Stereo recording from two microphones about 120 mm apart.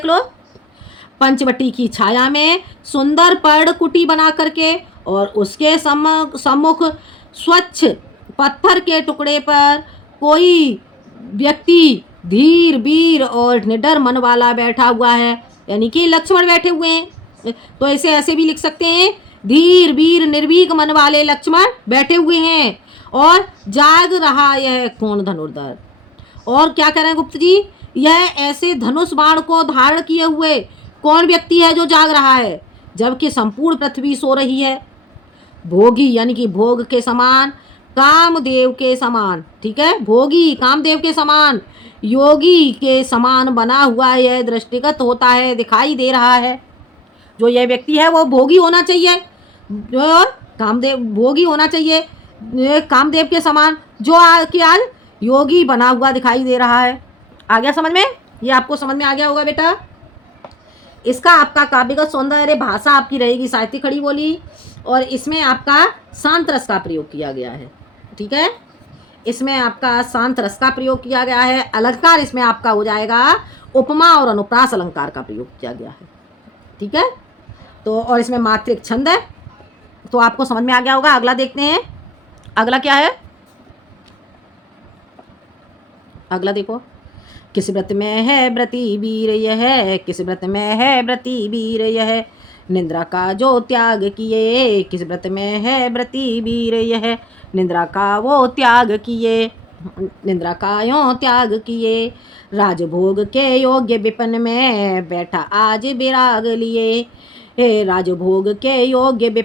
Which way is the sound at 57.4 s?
15° left (ahead or behind).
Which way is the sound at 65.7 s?
35° left (ahead or behind).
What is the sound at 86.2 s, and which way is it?
Speech, 40° left (ahead or behind).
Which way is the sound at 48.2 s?
45° left (ahead or behind).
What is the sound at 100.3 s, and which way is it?
Speech, 40° left (ahead or behind).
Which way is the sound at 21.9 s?
40° left (ahead or behind).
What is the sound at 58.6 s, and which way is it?
A woman's voice, 30° left (ahead or behind).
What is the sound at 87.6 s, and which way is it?
Speech, 35° left (ahead or behind).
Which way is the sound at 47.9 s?
15° left (ahead or behind).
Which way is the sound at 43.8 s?
40° left (ahead or behind).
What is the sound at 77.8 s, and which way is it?
A woman's voice, 25° left (ahead or behind).